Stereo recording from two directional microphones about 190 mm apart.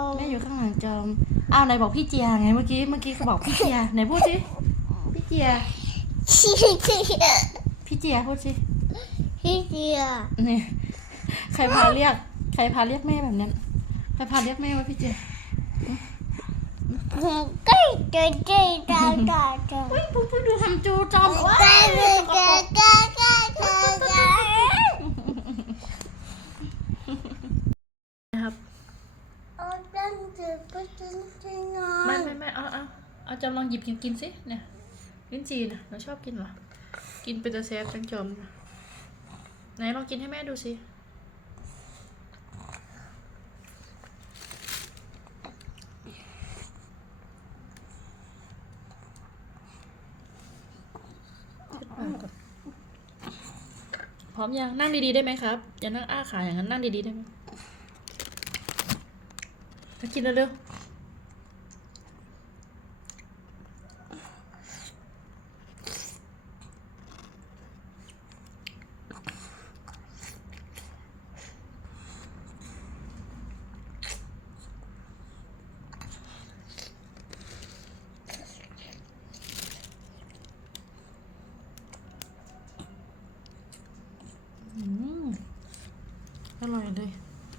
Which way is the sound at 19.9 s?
35° left (ahead or behind).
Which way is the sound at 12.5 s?
35° left (ahead or behind).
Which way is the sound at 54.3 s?
30° right (ahead or behind).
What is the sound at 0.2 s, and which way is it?
A woman's voice, 40° left (ahead or behind).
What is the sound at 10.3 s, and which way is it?
A woman's voice, 40° left (ahead or behind).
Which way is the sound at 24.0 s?
25° left (ahead or behind).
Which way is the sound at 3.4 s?
10° left (ahead or behind).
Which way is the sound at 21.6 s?
15° left (ahead or behind).